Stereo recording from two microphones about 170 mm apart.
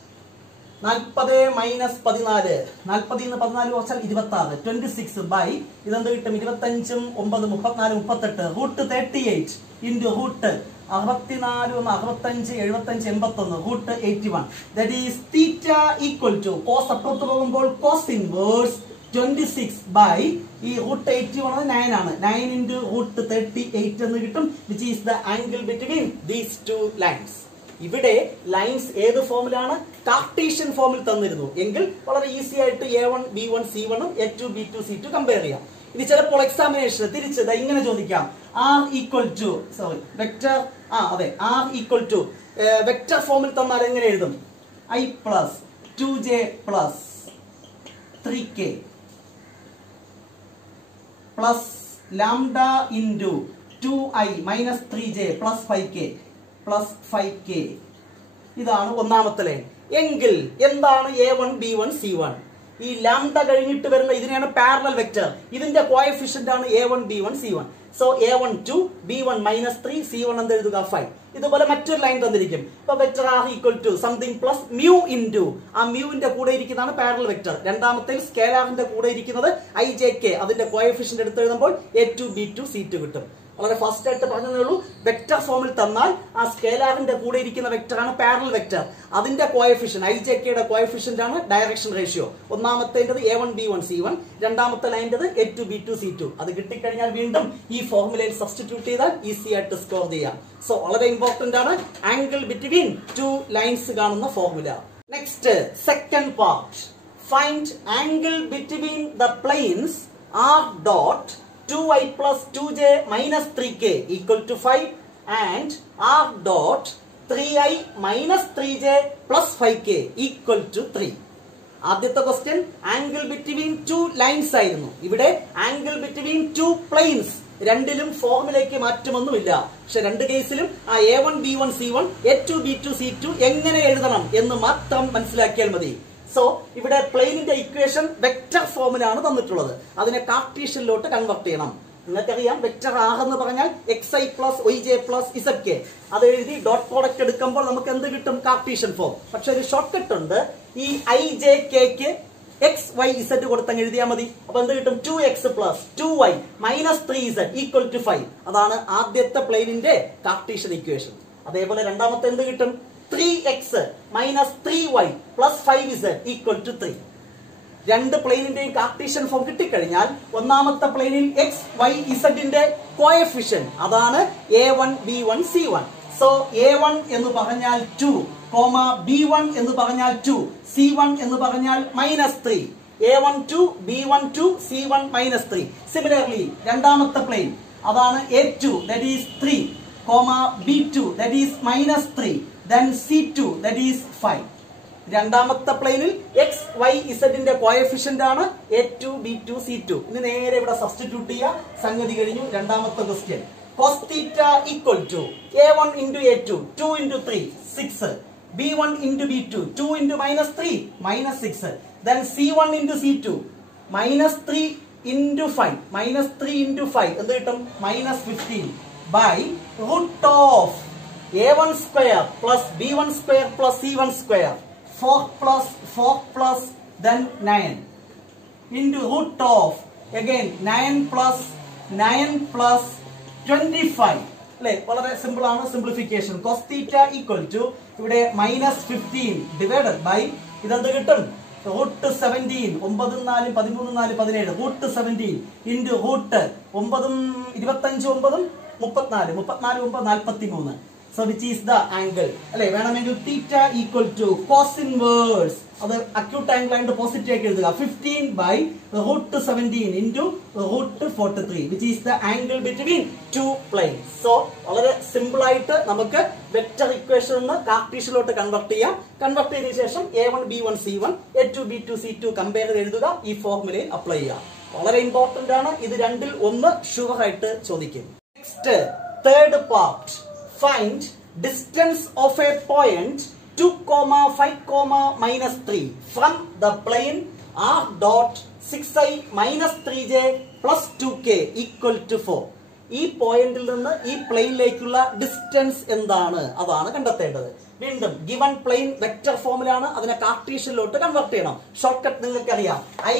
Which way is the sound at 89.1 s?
20° right (ahead or behind).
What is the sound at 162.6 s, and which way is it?
Speech, 30° right (ahead or behind).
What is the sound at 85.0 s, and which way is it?
Speech, 15° right (ahead or behind).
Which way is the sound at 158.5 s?
20° right (ahead or behind).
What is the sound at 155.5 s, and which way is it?
A woman's voice, 5° right (ahead or behind).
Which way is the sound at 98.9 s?
30° right (ahead or behind).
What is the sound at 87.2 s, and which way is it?
Speech, 5° right (ahead or behind).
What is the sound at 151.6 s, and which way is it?
Speech, 5° right (ahead or behind).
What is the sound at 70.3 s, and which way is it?
A woman's voice, 20° right (ahead or behind).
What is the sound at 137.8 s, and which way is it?
Speech, 10° right (ahead or behind).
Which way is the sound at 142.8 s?
20° right (ahead or behind).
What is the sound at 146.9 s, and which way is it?
Speech, 10° right (ahead or behind).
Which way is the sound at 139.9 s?
25° right (ahead or behind).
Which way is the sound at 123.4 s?
30° right (ahead or behind).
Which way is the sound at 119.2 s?
30° right (ahead or behind).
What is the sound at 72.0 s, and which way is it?
A woman's voice, 25° right (ahead or behind).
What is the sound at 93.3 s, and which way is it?
A woman's voice, 25° right (ahead or behind).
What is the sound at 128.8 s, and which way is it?
A woman's voice, 30° right (ahead or behind).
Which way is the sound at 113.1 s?
5° right (ahead or behind).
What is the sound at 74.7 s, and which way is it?
A woman's voice, 10° right (ahead or behind).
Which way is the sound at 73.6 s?
20° right (ahead or behind).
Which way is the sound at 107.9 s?
30° right (ahead or behind).